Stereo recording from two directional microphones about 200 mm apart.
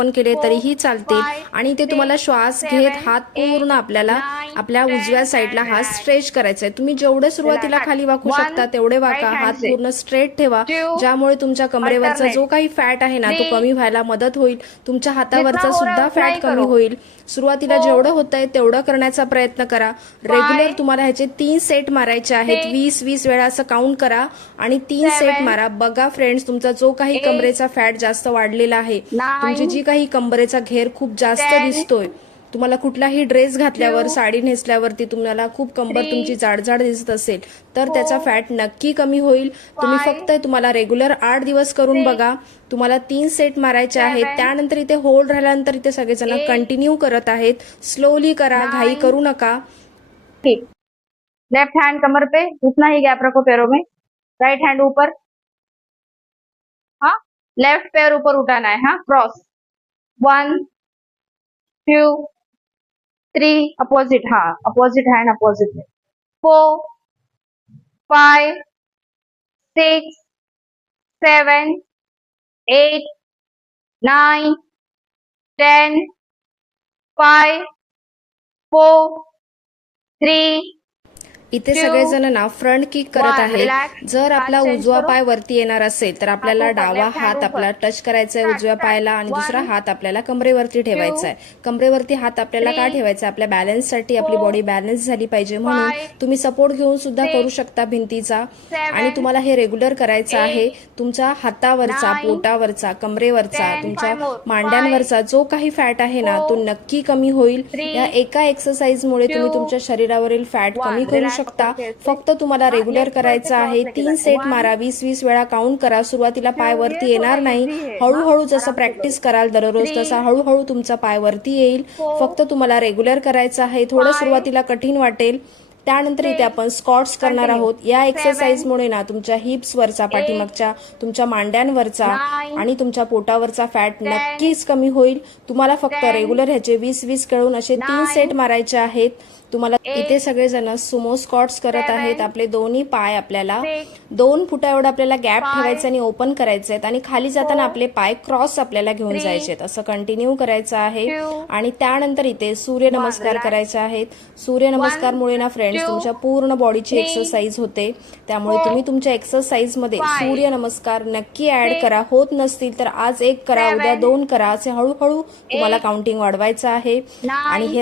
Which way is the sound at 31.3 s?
Centre (ahead or behind).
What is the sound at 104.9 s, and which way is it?
A woman's voice, 40° left (ahead or behind).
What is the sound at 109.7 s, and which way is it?
A woman's voice, 30° left (ahead or behind).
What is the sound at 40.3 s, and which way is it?
A woman's voice, 35° left (ahead or behind).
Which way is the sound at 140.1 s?
40° left (ahead or behind).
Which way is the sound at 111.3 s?
30° left (ahead or behind).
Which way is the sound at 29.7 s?
40° left (ahead or behind).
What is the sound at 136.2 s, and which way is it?
A woman's voice, 30° left (ahead or behind).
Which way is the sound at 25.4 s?
45° left (ahead or behind).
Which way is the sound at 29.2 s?
Centre (ahead or behind).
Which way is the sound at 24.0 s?
45° left (ahead or behind).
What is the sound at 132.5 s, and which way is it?
A woman's voice, 30° left (ahead or behind).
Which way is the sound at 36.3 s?
45° left (ahead or behind).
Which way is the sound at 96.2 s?
35° left (ahead or behind).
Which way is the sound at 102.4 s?
40° left (ahead or behind).